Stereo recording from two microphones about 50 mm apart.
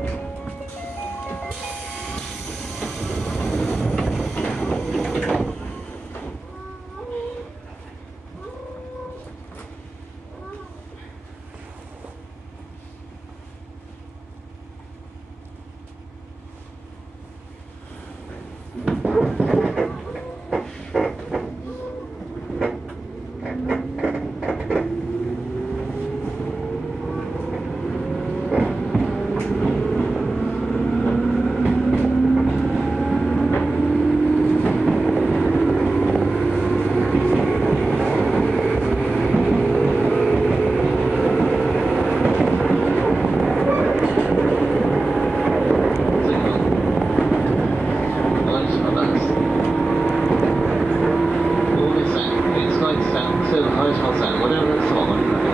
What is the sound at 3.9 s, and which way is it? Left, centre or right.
Train, centre.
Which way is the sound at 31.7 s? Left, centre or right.
Left.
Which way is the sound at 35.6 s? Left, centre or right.
Centre.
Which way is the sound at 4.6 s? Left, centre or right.
Centre.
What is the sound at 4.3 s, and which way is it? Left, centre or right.
Train, left.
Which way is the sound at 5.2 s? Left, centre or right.
Centre.